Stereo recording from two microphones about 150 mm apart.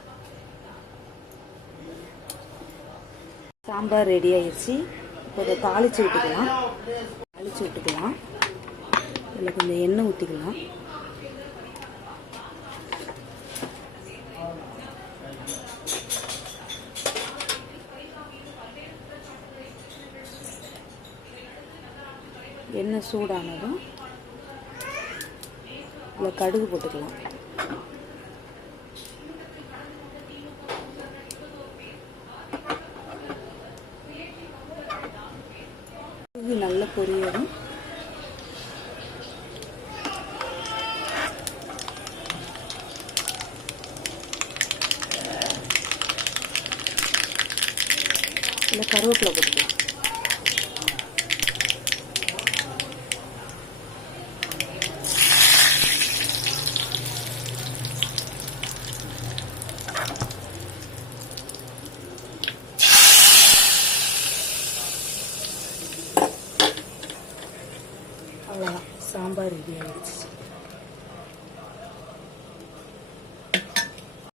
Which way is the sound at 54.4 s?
5° left (ahead or behind).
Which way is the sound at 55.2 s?
15° left (ahead or behind).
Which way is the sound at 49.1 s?
5° right (ahead or behind).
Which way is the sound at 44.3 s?
10° right (ahead or behind).